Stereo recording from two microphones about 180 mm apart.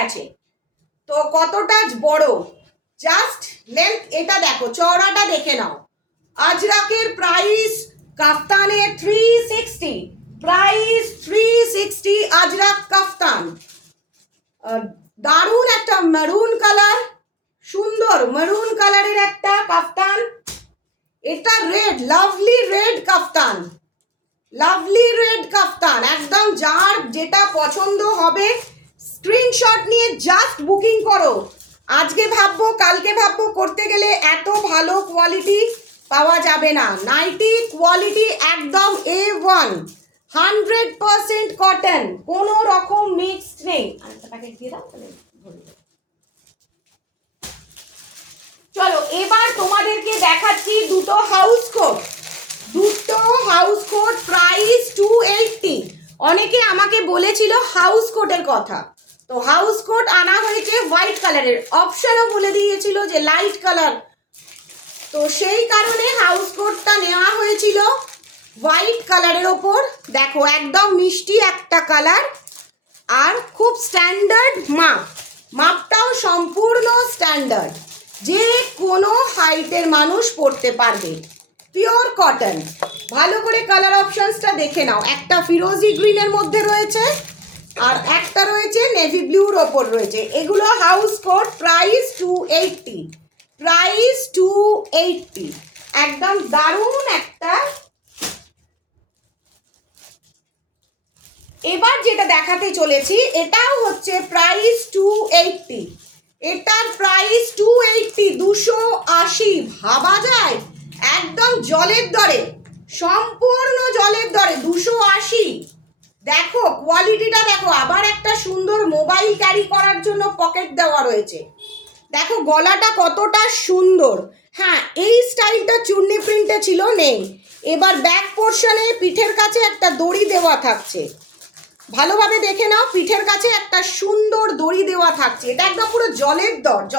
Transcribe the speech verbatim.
আছে। তো কতটা বড় জাস্ট লেন্থ এটা দেখো, চওড়াটা দেখে নাও। আজরাকের price কাফতানে three sixty, price three sixty Ajrak কাফতান। দারুণ একটা মেরুন কালার, সুন্দর মেরুন কালারের একটা কাফতান। এটা রেড, লাভলি রেড কাফতান, লাভলি রেড কাফতান। একদম যার যেটা পছন্দ হবে স্ক্রিনশট নিয়ে জাস্ট বুকিং করো। আজকে ভাববো কালকে ভাববো করতে গেলে এত ভালো কোয়ালিটি পাওয়া যাবে না। নাইটি কোয়ালিটি একদম এ ওয়ান, হান্ড্রেড পারসেন্ট কটন, কোনো রকম মিক্সড নেই। চলো এবার তোমাদেরকে দেখাচ্ছি দুটো হাউস কোট, দুটো house coat price two eighty. অনেকে আমাকে বলেছিল হাউস কোটের কথা, তো হাউস কোট আনা হয়েছে হোয়াইট কালারের, অপশনও বলে দিয়েছিল যে লাইট কালার, তো সেই কারণে হাউস কোটটা নেওয়া হয়েছিল হোয়াইট কালারের ওপর। দেখো একদম মিষ্টি একটা কালার আর খুব স্ট্যান্ডার্ড মাপ, মাপটাও সম্পূর্ণ স্ট্যান্ডার্ড, যে কোনো হাইটের মানুষ পরতে পারবে। Pure cotton. ভালো করে কালার অপশনসটা দেখে নাও, একটা ফিরোজি গ্রিনের মধ্যে রয়েছে আর একটা রয়েছে নেভি ব্লুর ওপর রয়েছে। এগুলো house coat, price two eighty, price two eighty. একদম দারুণ একটা। এবার যেটা দেখাতে চলেছি এটাও হচ্ছে প্রাইস টু এইটটি, এটার প্রাইস টু এইটটি, দুশো আশি। ভাবা যায় একদম জলের দরে, সম্পূর্ণ জলের দরে দুশো আশি। দেখো কোয়ালিটিটা দেখো, আবার একটা সুন্দর মোবাইল ক্যারি করার জন্য পকেট দেওয়া রয়েছে। দেখো গলাটা কতটা সুন্দর। হ্যাঁ এই স্টাইলটা চুন্নি প্রিন্টে ছিল, নেই। এবার ব্যাক পোর্শনে পিঠের কাছে একটা দড়ি দেওয়া থাকছে, ভালোভাবে দেখে নাও, পিঠের কাছে একটা সুন্দর দড়ি দেওয়া থাকছে। এটা একদম পুরো জলের দর।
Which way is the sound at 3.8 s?
15° left (ahead or behind).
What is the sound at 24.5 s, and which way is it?
A woman's voice, 15° left (ahead or behind).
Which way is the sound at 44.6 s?
15° left (ahead or behind).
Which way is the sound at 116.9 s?
15° left (ahead or behind).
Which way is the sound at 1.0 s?
15° left (ahead or behind).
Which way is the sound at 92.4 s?
20° left (ahead or behind).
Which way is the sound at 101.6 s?
10° left (ahead or behind).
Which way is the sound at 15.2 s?
15° left (ahead or behind).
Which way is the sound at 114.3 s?
15° left (ahead or behind).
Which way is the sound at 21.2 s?
20° left (ahead or behind).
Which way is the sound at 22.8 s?
15° left (ahead or behind).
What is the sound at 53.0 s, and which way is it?
A child's voice, 15° left (ahead or behind).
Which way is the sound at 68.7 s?
15° left (ahead or behind).